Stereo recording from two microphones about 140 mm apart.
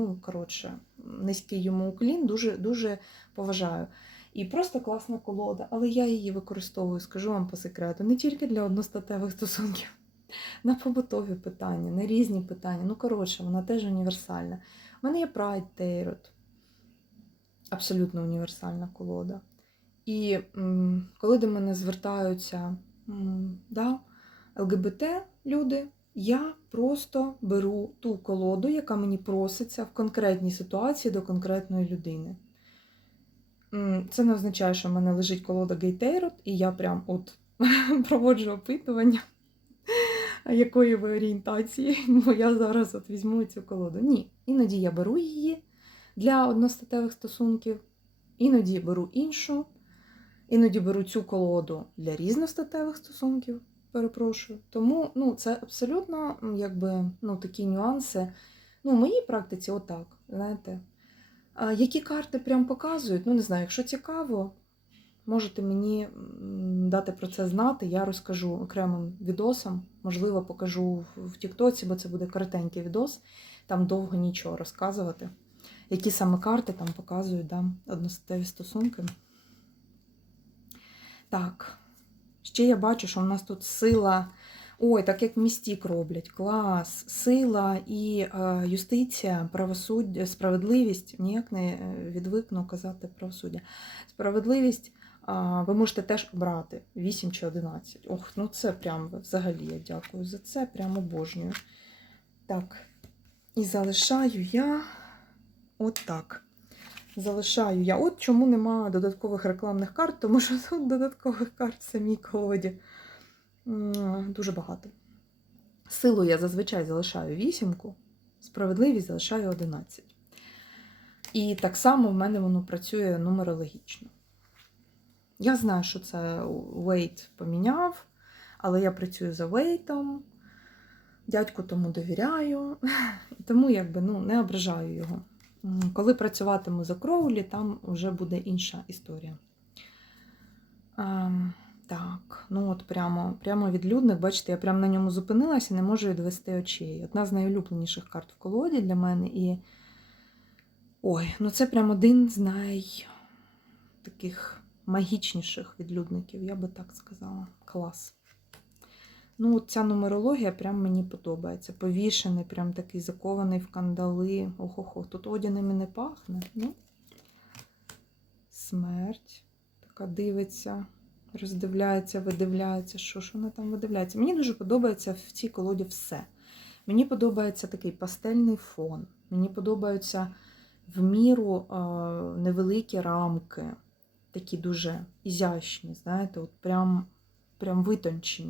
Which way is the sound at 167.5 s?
10° right (ahead or behind).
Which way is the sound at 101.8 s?
35° left (ahead or behind).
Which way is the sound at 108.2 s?
10° left (ahead or behind).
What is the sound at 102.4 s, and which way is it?
Speech, 30° left (ahead or behind).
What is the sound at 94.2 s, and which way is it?
Speech, 35° left (ahead or behind).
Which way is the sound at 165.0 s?
40° left (ahead or behind).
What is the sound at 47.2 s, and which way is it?
Speech, 35° left (ahead or behind).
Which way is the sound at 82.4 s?
45° left (ahead or behind).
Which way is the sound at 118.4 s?
35° left (ahead or behind).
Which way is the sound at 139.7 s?
40° left (ahead or behind).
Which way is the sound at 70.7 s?
35° left (ahead or behind).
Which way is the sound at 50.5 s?
25° left (ahead or behind).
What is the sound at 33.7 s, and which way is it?
Speech, 35° left (ahead or behind).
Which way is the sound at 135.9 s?
40° left (ahead or behind).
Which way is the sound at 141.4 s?
35° left (ahead or behind).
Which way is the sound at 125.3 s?
30° left (ahead or behind).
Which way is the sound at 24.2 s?
35° left (ahead or behind).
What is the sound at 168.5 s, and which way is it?
Speech, 45° left (ahead or behind).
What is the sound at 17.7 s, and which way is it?
Speech, 35° left (ahead or behind).